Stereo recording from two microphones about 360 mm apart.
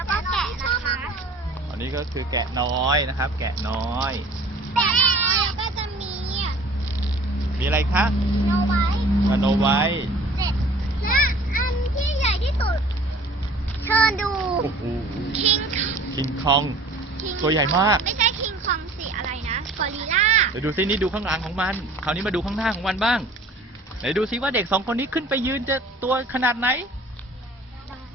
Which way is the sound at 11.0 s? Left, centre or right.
Left.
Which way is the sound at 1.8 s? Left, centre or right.
Centre.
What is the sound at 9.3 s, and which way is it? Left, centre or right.
Speech, centre.